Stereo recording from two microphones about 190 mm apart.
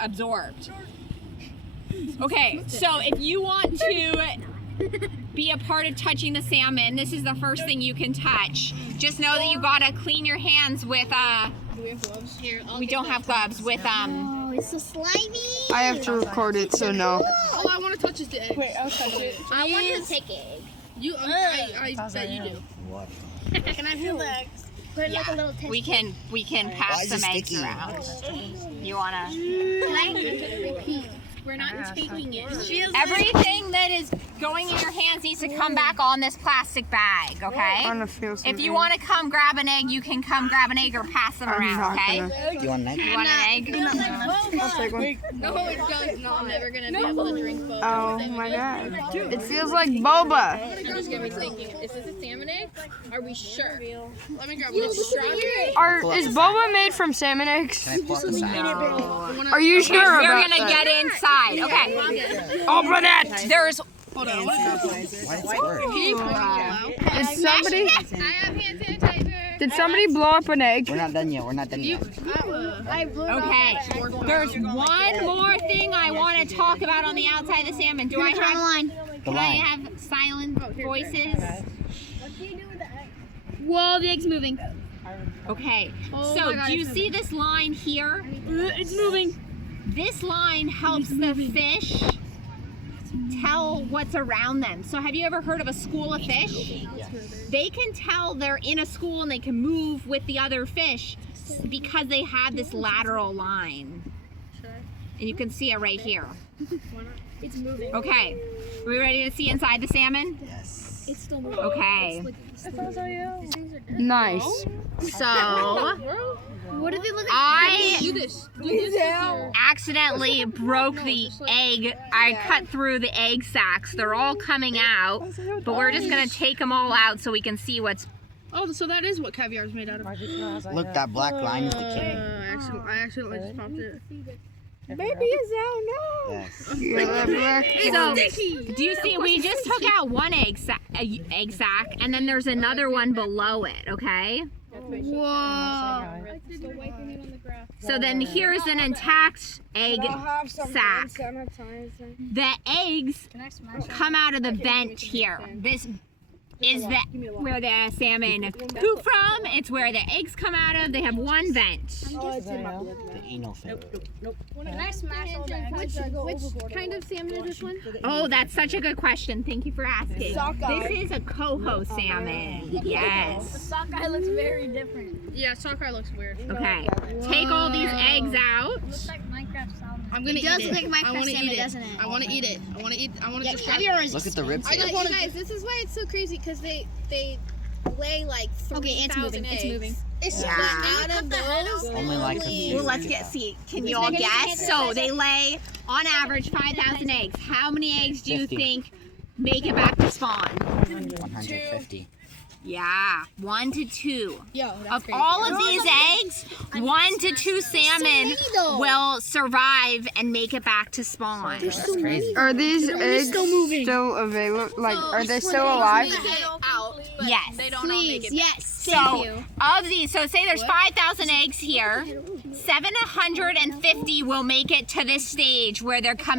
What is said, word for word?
absorbed. Okay, so if you want to be a part of touching the salmon, this is the first thing you can touch. Just know that you gotta clean your hands with uh do we have gloves? Here, we don't have gloves with um oh, it's so slimy. I have to record it, so no. Oh, I want to touch the egg. Wait, I'll touch it. I want to take egg. You um, I, I bet you do. What? Can I feel the eggs? Yeah. Like a little test we can we can pass some eggs around. You wanna repeat. We're not taking it. Everything that is going in your hands needs to come back on this plastic bag, okay? If you want to come grab an egg, you can come grab an egg or pass them around, okay? You want an egg? You want an egg? I'll take one. No, it does not. I'm never going to be able to drink boba. Oh my god. It feels like boba. Just get me thinking, is this a salmon egg? Are we sure? Let me grab one. Are, is boba made from salmon eggs? No. Are you sure about that? We're going to get inside. Okay. Open it. There's. Hold on. Did somebody? I have hand sanitizer. Did somebody blow up an egg? We're not done yet. We're not done yet. Okay. There's one more thing I want to talk about on the outside of the salmon. Do I have? Can I have silent voices? What do you do with the egg? Whoa, the egg's moving. Okay. Oh so God, do you see this line here? It's moving. This line helps the fish tell what's around them. So have you ever heard of a school of fish? Yes. They can tell they're in a school and they can move with the other fish because they have this lateral line. And you can see it right here. It's moving. Okay. Are we ready to see inside the salmon? Yes. It's still moving. Okay. Nice. So... What do they look like? I do this. Do this accidentally broke the egg. I cut through the egg sacs. They're all coming out, but we're just going to take them all out so we can see what's... Oh, so that is what caviar is made out of. Look, that black line is the king. Uh, I accidentally, I accidentally just popped it. Baby is out, no! Yes. Yeah, black it's sticky! Do you see, we just took out one egg sac, egg sac, and then there's another one below it, okay? Whoa! So then here's an intact egg sac. The eggs come out of the vent here. This is the where the salmon poop from. It's where the eggs come out of. They have one vent. The anal fin. Nope, nope, nope. Can I smash all the eggs? Which, which kind of salmon is this one? Oh, that's such a good question. Thank you for asking. This is a coho salmon. Yes. The sockeye looks very different. Yeah, sockeye looks weird. Okay. Whoa. Take all these eggs out. It looks like Minecraft salmon. I'm gonna it eat does it. Look like Minecraft salmon, doesn't it? I want to eat it. I want to eat. I want to yeah, just try. Look at the ribs. I just want to. Guys, this is why it's so crazy because they they lay like three okay, it's moving. Eggs. It's moving. It's yeah. Out of those, only like a well, let's get see. Can you all guess? So they lay on average five thousand eggs. How many eggs do you think make it back to spawn? one hundred fifty. Yeah, one to two. Yo, of crazy. All of these eggs, one to two salmon will survive and make it back to spawn. That's crazy. Are these eggs still moving? Still available? Like, are they still alive? Yes. They don't Please, make it yes. So, Thank you. Of these, so say there's five thousand eggs here, seven hundred fifty will make it to this stage where they're coming.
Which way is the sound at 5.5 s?
30° right (ahead or behind).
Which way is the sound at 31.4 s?
70° right (ahead or behind).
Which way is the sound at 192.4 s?
25° left (ahead or behind).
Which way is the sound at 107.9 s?
30° right (ahead or behind).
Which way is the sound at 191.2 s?
70° left (ahead or behind).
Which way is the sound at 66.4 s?
65° right (ahead or behind).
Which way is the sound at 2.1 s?
25° right (ahead or behind).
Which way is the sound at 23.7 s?
75° left (ahead or behind).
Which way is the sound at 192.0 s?
45° left (ahead or behind).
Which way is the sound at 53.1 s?
30° right (ahead or behind).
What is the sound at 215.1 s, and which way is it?
A woman's voice, 5° right (ahead or behind).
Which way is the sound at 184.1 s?
45° left (ahead or behind).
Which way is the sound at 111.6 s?
15° right (ahead or behind).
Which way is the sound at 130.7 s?
40° left (ahead or behind).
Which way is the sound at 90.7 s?
30° right (ahead or behind).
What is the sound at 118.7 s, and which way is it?
A woman's voice, 60° left (ahead or behind).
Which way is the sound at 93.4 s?
30° right (ahead or behind).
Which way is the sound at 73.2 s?
25° right (ahead or behind).